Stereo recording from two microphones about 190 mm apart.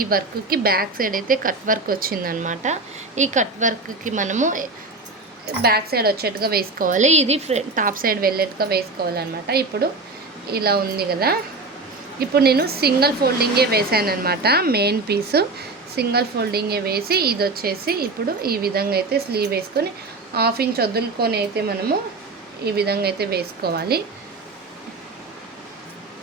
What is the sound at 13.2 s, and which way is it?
Speech, 55° right (ahead or behind).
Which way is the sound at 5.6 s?
55° right (ahead or behind).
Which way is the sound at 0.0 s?
50° right (ahead or behind).